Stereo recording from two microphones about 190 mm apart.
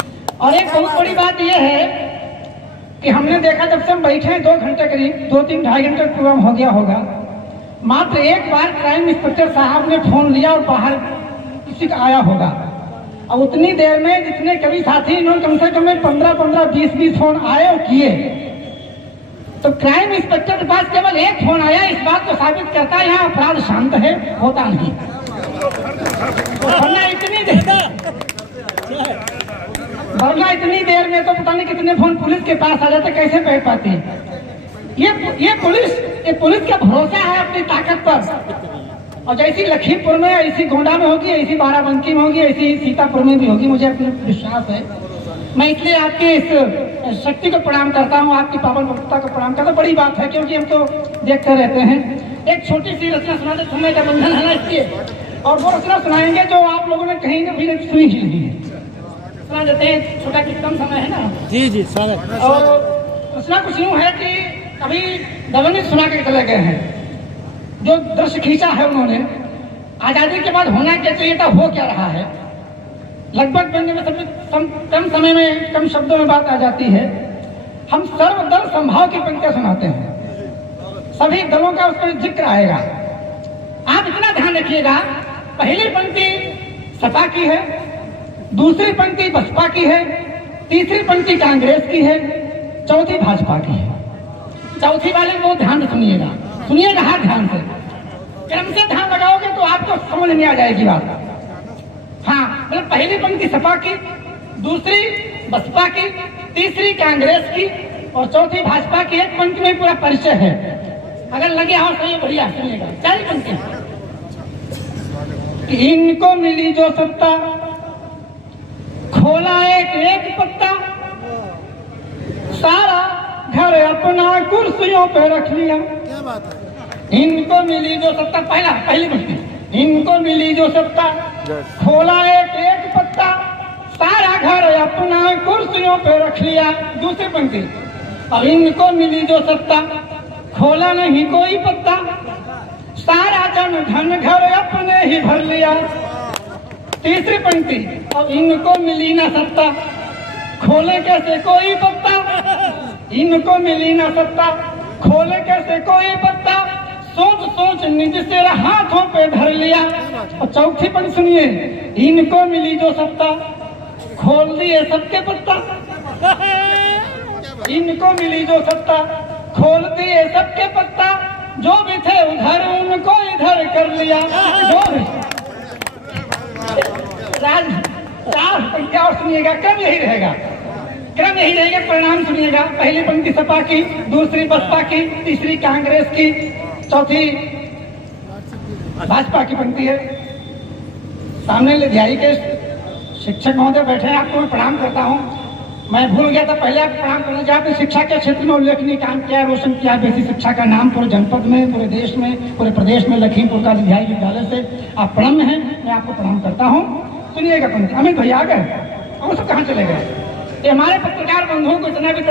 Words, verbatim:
और एक बहुत बड़ी बात यह है कि हमने देखा जब से हम बैठे दो घंटे करीब दो तीन ढाई घंटे प्रोग्राम हो गया होगा, मात्र एक बार क्राइम इंस्पेक्टर साहब ने फोन लिया और बाहर किसी का आया होगा। अब उतनी देर में जितने कभी साथी इन्होंने कम से कम पंद्रह पंद्रह बीस बीस फोन आए और किए, तो क्राइम इंस्पेक्टर के पास केवल एक फोन आया, इस बात को साबित करता है यहाँ अपराध शांत है, होता नहीं। वरना इतनी देर वरना इतनी देर में तो पता नहीं कितने फोन पुलिस के पास आ जाते, कैसे बैठ पाते। ये ये पुलिस ये पुलिस का भरोसा है अपनी ताकत पर, और जैसी लखीमपुर में ऐसी गोंडा में होगी, ऐसी बाराबंकी में होगी, ऐसी सीतापुर में भी होगी, मुझे अपना विश्वास है। मैं इसलिए आपके इस शक्ति को प्रणाम करता हूँ, आपकी पावन पवित्रता को प्रणाम करता हूँ। बड़ी बात है क्योंकि हम तो देखते रहते हैं। एक छोटी सी रचना सुनाते, समय का बंधन है ना इसलिए, और वो रचना सुनाएंगे जो आप लोगों ने कहीं भी सुनी ही नहीं है। सुना देते हैं, छोटा कितना समय है ना। जी जी स्वागत। और रचना कुछ यूँ है कि अभी दवनी सुना के चले गए हैं, जो दृश्य खींचा है उन्होंने, आजादी के बाद होना क्या चाहिए था, हो क्या रहा है। लगभग बनने में सब कम समय में कम शब्दों में बात आ जाती है। हम सर्वदल संभाव की पंक्तियां सुनाते हैं, सभी दलों का उसमें जिक्र आएगा। आप इतना ध्यान रखिएगा, पहली पंक्ति सपा की है, दूसरी पंक्ति बसपा की है, तीसरी पंक्ति कांग्रेस की है, चौथी भाजपा की है। चौथी वाले को ध्यान से सुनिएगा, सुनिएगा हाँ ध्यान से, क्रम से ध्यान लगाओगे तो आपको समझ में आ जाएगी बात। हाँ, मतलब पहली पंक्ति सपा की, दूसरी बसपा की, तीसरी कांग्रेस की और चौथी भाजपा की। एक पंक्ति में पूरा परिचय है, अगर लगे हो तो ये बढ़िया सुनिएगा। चार पंक्ति, इनको मिली जो सत्ता, खोला एक एक पत्ता, सारा घर अपना कुर्सियों पे रख लिया। क्या बात है। इनको मिली जो सत्ता, पहला पहली पंक्ति, इनको मिली जो सत्ता, खोला एक एक पत्ता, सारा घर अपना कुर्सियों पे रख लिया। दूसरी पंक्ति, अब इनको मिली जो सत्ता, खोला नहीं कोई पत्ता, सारा जन धन घर अपने ही भर लिया। तीसरी पंक्ति, अब इनको मिली ना सत्ता, खोले कैसे कोई पत्ता, इनको मिली ना सत्ता, खोले कैसे कोई पत्ता, सोच सोच निज से हाथों पे धर लिया। और चौथी पंक्ति सुनिए, इनको मिली जो सत्ता, खोल दिए सबके पत्ता, इनको मिली जो सत्ता, खोल दिए सबके पत्ता, जो भी थे उधर उनको इधर कर लिया। जो भी राज चार पंक्तियां और सुनिएगा, क्रम यही रहेगा, क्रम यही रहेगा। परिणाम सुनिएगा, पहली पंक्ति सपा की, दूसरी बसपा की, तीसरी कांग्रेस की, चौथी भाजपा की पंक्ति है। सामने लुधियाई के शिक्षक महोदय बैठे हैं, आपको मैं प्रणाम करता हूँ। मैं भूल गया था पहले आप प्रणाम करना चाहिए। आपने शिक्षा के क्षेत्र में उल्लेखनीय काम किया, रोशन किया, बेसिक शिक्षा का नाम पूरे जनपद में, पूरे देश में, पूरे प्रदेश में लखीमपुर का लुधियाई विद्यालय से आप प्रणम्य हैं, मैं आपको प्रणाम करता हूँ। सुनिएगा पंक्ति, अमित भैया आ गए, वो सब कहाँ चले गए। ये हमारे पत्रकार बंधुओं को इतना भी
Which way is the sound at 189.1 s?
30° left (ahead or behind).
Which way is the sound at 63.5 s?
30° left (ahead or behind).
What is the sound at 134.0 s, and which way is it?
A man's voice, 30° left (ahead or behind).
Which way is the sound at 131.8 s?
30° left (ahead or behind).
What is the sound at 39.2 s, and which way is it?
A man's voice, 30° left (ahead or behind).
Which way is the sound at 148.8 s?
30° left (ahead or behind).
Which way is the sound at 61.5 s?
35° right (ahead or behind).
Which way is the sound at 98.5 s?
30° left (ahead or behind).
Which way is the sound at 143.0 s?
30° left (ahead or behind).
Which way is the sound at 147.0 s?
30° left (ahead or behind).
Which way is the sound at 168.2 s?
30° left (ahead or behind).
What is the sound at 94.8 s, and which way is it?
A man's voice, 30° left (ahead or behind).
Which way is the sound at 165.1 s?
30° left (ahead or behind).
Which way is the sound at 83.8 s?
30° left (ahead or behind).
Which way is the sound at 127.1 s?
30° left (ahead or behind).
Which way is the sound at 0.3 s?
30° left (ahead or behind).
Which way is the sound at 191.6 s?
30° left (ahead or behind).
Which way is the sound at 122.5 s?
30° left (ahead or behind).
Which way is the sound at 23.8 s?
30° left (ahead or behind).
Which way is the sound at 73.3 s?
30° left (ahead or behind).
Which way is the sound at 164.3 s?
30° left (ahead or behind).